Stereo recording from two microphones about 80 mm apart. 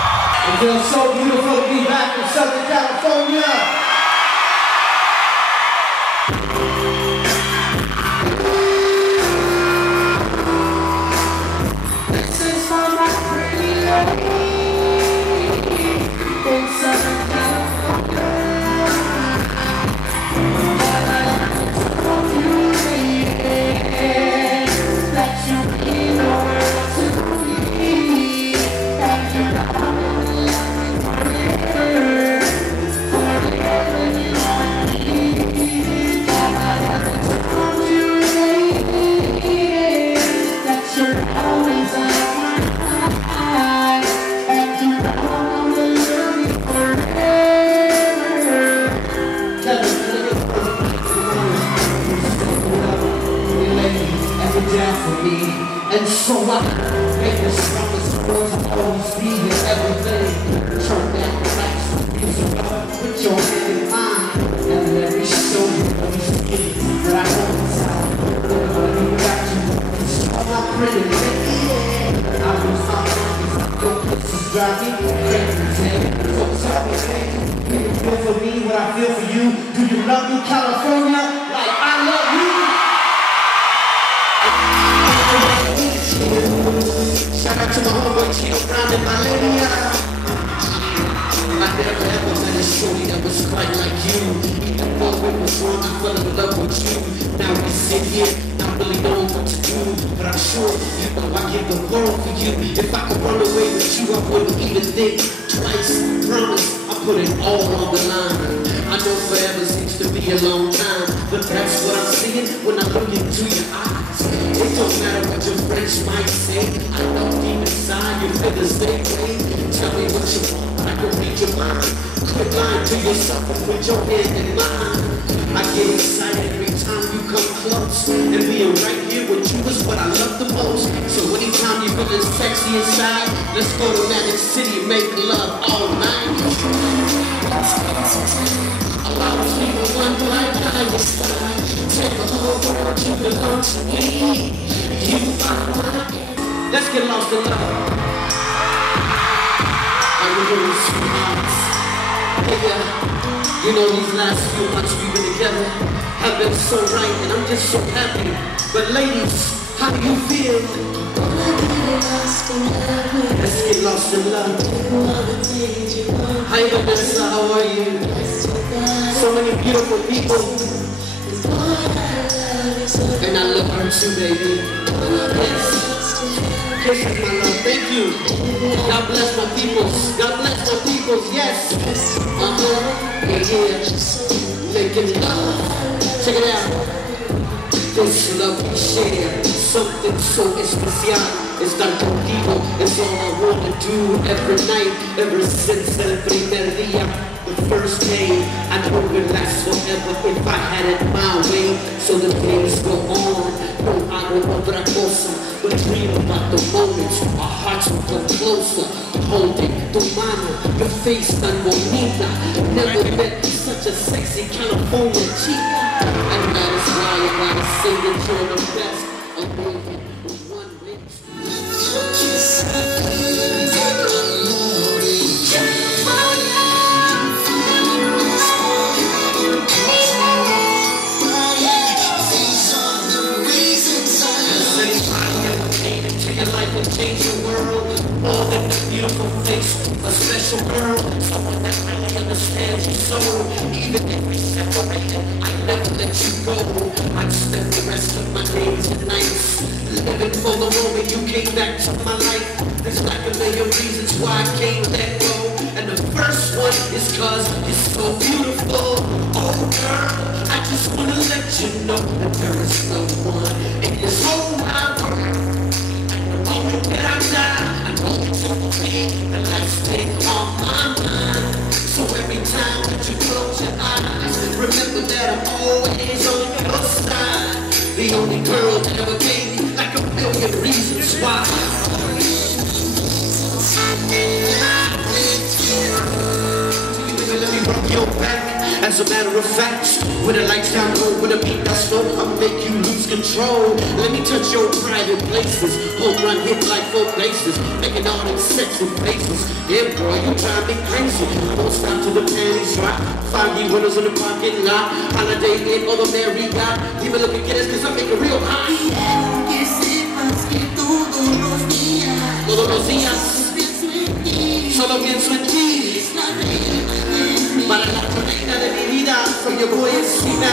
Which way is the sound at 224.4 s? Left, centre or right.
Right.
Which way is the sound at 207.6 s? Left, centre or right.
Centre.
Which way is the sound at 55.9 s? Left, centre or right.
Centre.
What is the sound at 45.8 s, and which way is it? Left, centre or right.
Music, centre.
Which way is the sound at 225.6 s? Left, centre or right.
Centre.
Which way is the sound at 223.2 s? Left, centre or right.
Centre.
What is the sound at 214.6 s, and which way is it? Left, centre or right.
Music, centre.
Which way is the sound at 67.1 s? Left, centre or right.
Centre.